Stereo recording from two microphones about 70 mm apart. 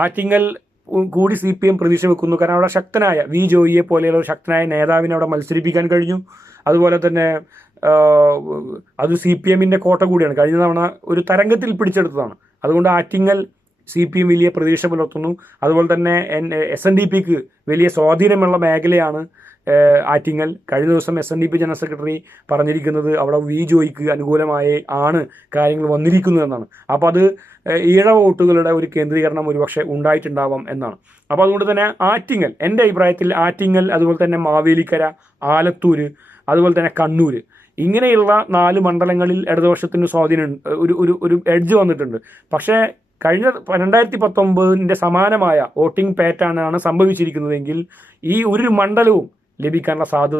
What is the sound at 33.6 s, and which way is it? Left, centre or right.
Speech, right.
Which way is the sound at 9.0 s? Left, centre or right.
Right.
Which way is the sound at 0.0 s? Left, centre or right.
Right.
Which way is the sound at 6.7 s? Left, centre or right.
Right.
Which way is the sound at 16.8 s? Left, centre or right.
Right.